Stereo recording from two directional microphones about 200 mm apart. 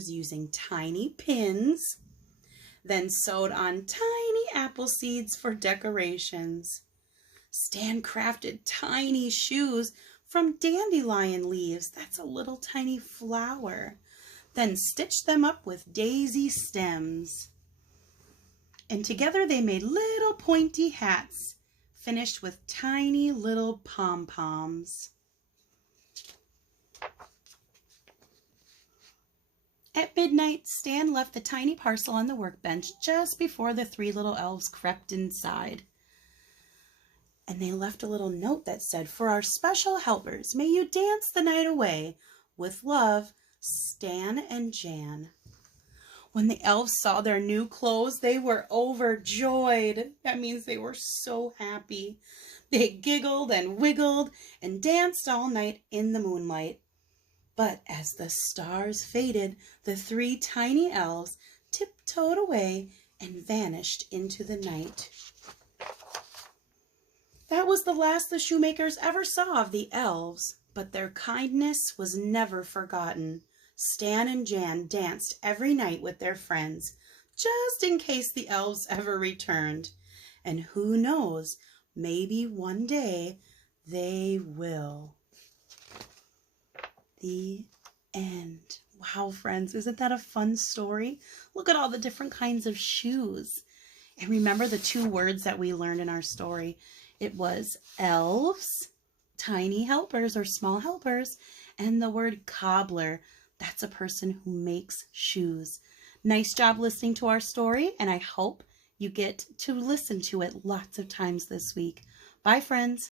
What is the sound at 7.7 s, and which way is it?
Speech, 30° right (ahead or behind).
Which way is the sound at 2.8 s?
30° right (ahead or behind).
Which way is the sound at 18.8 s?
45° right (ahead or behind).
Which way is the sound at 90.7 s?
40° right (ahead or behind).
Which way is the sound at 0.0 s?
30° right (ahead or behind).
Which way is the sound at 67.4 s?
25° right (ahead or behind).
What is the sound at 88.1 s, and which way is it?
Speech, 35° right (ahead or behind).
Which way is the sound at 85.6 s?
20° right (ahead or behind).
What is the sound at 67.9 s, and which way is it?
Speech, 25° right (ahead or behind).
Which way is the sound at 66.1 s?
Centre (ahead or behind).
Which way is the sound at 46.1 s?
30° right (ahead or behind).